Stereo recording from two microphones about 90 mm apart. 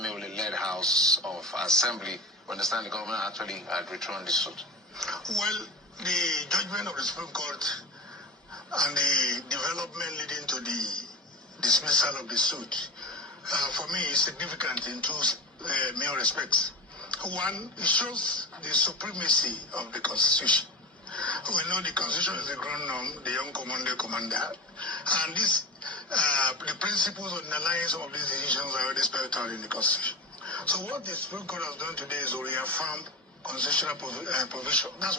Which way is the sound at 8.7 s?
10° left (ahead or behind).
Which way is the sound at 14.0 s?
10° left (ahead or behind).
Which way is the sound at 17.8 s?
15° left (ahead or behind).